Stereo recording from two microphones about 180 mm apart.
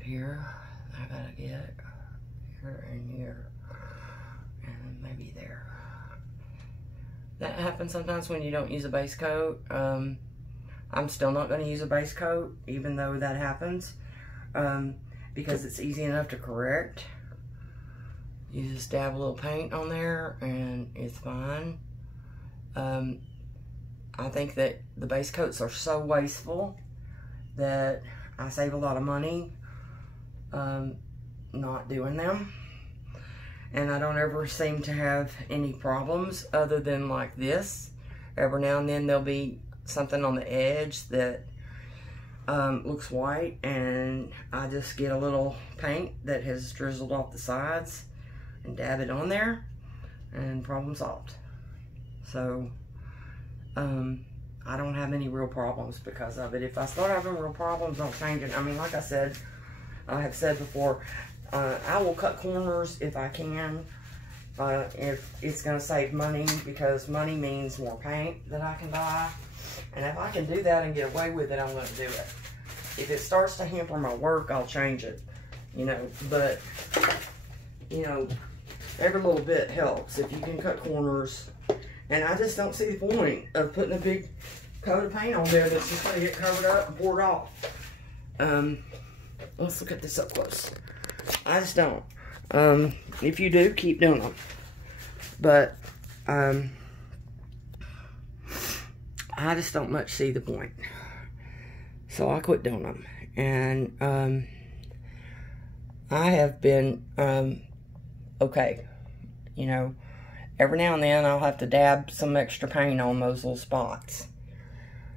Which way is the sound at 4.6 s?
10° right (ahead or behind).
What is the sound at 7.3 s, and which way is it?
Speech, 5° right (ahead or behind).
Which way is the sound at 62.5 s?
10° right (ahead or behind).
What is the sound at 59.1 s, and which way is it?
Speech, 10° right (ahead or behind).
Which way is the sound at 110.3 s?
Centre (ahead or behind).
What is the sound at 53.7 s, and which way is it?
Speech, centre (ahead or behind).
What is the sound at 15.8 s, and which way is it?
Speech, 5° right (ahead or behind).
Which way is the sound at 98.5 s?
Centre (ahead or behind).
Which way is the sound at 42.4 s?
5° left (ahead or behind).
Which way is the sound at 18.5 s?
Centre (ahead or behind).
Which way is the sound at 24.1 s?
Centre (ahead or behind).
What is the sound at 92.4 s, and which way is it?
Speech, 25° left (ahead or behind).